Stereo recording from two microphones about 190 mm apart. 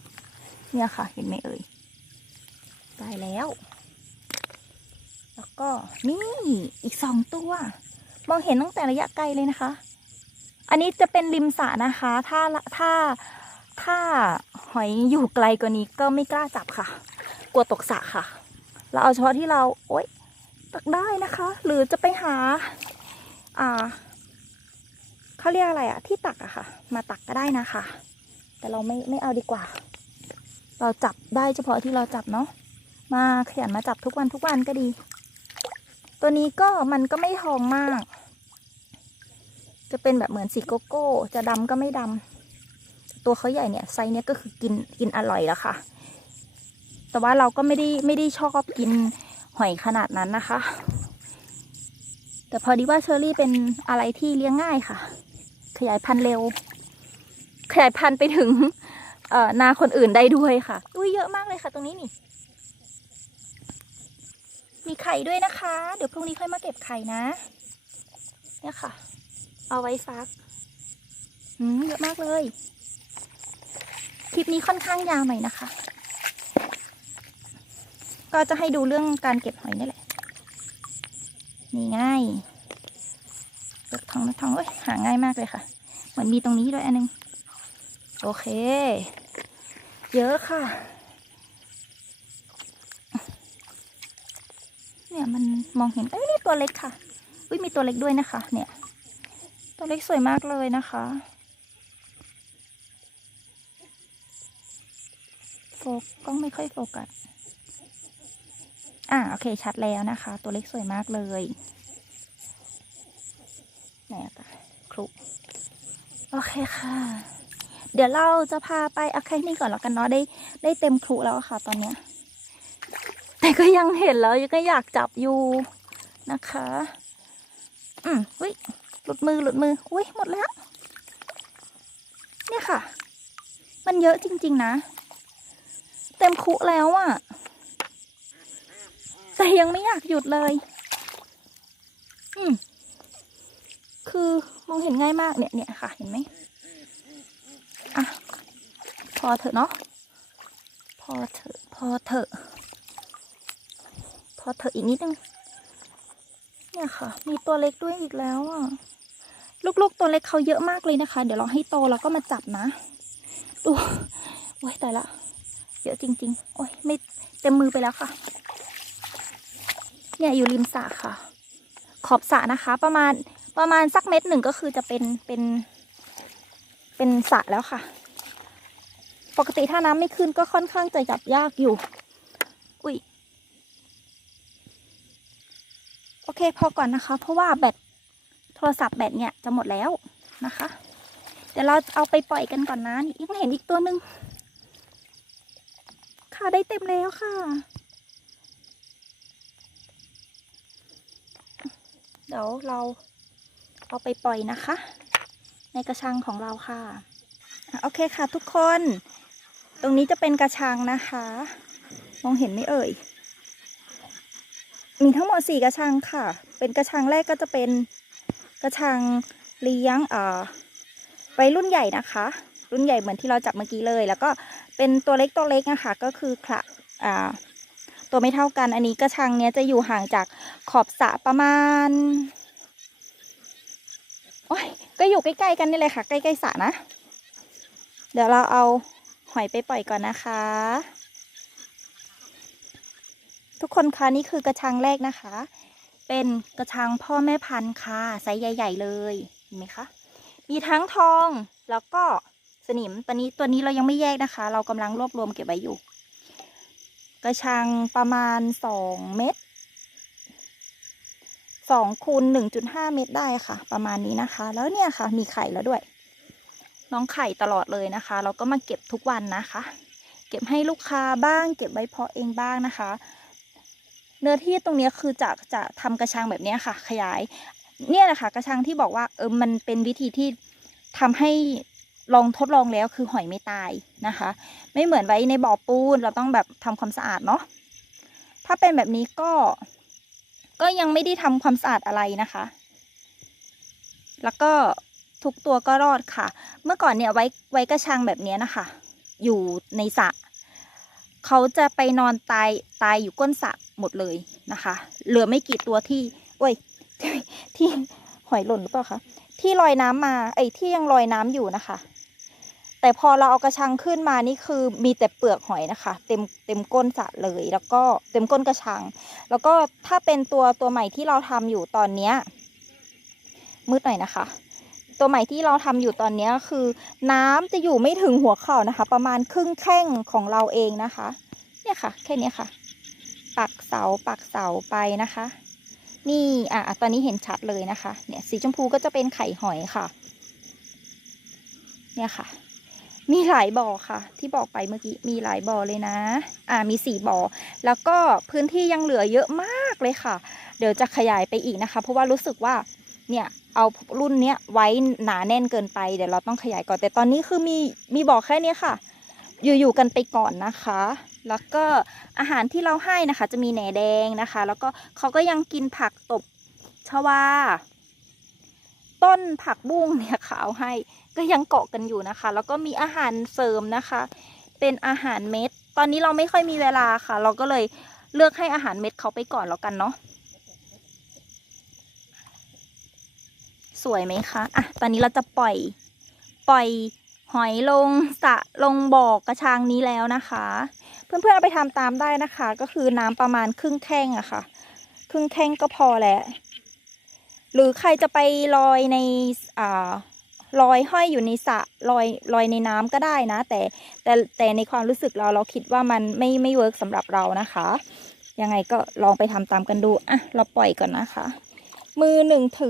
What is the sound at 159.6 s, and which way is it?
Speech, centre (ahead or behind).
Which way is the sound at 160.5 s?
10° right (ahead or behind).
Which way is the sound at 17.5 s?
Centre (ahead or behind).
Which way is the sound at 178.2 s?
25° left (ahead or behind).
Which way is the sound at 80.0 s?
10° right (ahead or behind).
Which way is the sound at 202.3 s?
5° right (ahead or behind).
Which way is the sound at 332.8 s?
35° right (ahead or behind).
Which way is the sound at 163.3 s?
25° right (ahead or behind).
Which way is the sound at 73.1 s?
40° left (ahead or behind).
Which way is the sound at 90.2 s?
10° left (ahead or behind).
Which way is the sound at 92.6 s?
25° right (ahead or behind).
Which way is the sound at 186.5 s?
5° right (ahead or behind).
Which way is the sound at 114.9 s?
5° left (ahead or behind).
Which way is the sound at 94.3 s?
10° right (ahead or behind).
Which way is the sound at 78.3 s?
Centre (ahead or behind).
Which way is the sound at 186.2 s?
5° left (ahead or behind).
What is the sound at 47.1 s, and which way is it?
Speech, 10° left (ahead or behind).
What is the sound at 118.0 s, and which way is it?
Speech, 10° left (ahead or behind).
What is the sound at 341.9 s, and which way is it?
Speech, 5° right (ahead or behind).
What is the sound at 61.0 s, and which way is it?
Speech, 5° left (ahead or behind).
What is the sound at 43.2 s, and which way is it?
A woman's voice, 15° left (ahead or behind).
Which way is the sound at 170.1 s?
Centre (ahead or behind).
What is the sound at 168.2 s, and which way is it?
Rowboat, 35° left (ahead or behind).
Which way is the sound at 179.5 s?
10° right (ahead or behind).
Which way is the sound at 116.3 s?
10° left (ahead or behind).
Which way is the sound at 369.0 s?
10° right (ahead or behind).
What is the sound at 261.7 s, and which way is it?
Speech, 10° left (ahead or behind).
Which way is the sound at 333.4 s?
5° right (ahead or behind).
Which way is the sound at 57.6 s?
5° right (ahead or behind).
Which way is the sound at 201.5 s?
10° right (ahead or behind).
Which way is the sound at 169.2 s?
40° left (ahead or behind).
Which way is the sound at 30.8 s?
15° left (ahead or behind).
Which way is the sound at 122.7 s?
55° left (ahead or behind).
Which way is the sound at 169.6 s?
30° left (ahead or behind).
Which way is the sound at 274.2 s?
10° right (ahead or behind).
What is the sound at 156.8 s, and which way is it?
Speech, 10° right (ahead or behind).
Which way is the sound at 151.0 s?
5° left (ahead or behind).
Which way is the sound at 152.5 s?
35° left (ahead or behind).